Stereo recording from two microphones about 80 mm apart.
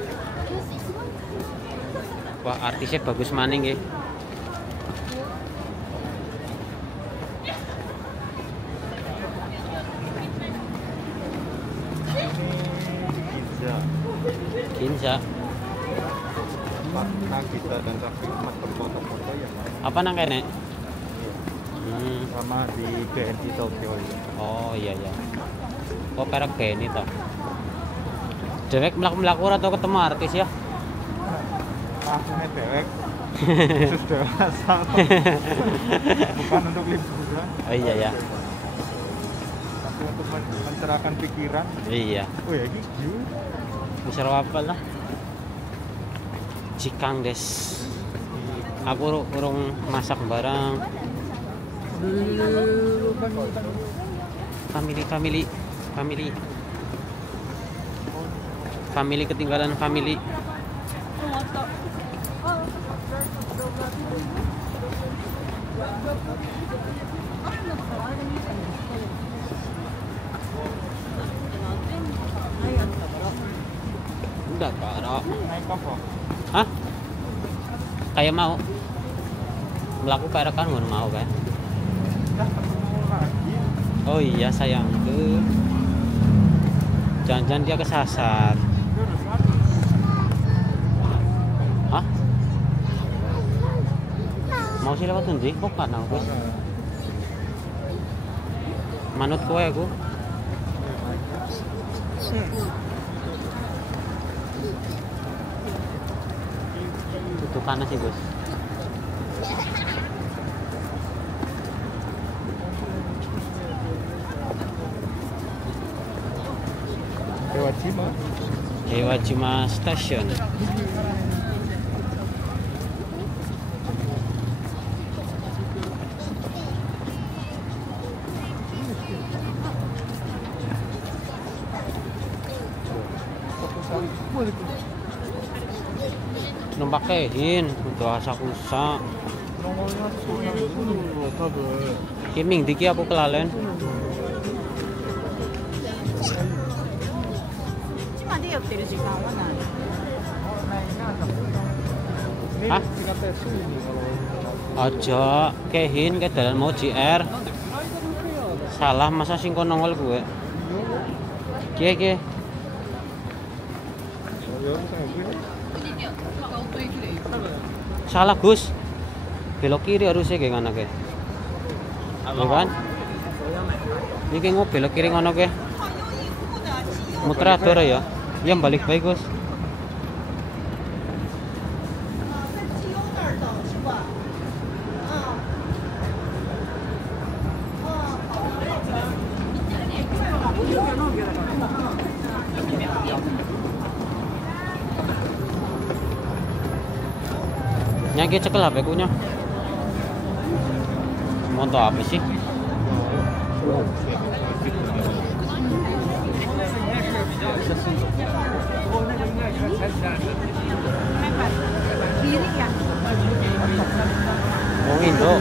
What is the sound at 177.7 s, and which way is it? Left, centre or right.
Speech, centre.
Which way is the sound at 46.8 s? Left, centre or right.
Centre.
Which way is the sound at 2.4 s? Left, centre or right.
Centre.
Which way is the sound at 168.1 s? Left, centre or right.
Centre.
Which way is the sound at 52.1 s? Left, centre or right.
Left.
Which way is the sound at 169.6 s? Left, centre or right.
Centre.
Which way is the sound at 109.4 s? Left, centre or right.
Left.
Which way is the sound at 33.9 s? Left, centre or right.
Right.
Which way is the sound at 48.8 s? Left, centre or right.
Centre.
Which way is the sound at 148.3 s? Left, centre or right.
Right.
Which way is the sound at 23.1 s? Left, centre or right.
Right.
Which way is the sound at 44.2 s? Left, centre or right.
Centre.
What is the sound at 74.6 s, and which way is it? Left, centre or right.
Speech, centre.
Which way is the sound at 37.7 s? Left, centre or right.
Centre.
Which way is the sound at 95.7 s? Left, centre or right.
Centre.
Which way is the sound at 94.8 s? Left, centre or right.
Left.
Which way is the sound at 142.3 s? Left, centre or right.
Centre.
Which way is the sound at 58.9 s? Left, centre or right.
Centre.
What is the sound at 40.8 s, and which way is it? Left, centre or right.
Speech, right.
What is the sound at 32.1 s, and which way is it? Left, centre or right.
Speech, right.